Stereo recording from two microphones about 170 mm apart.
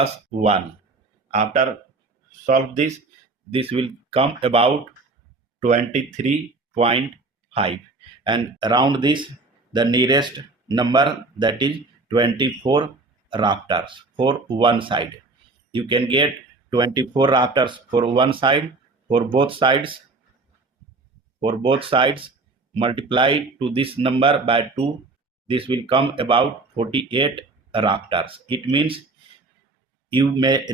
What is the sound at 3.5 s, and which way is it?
Speech, 35° right (ahead or behind).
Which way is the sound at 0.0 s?
35° right (ahead or behind).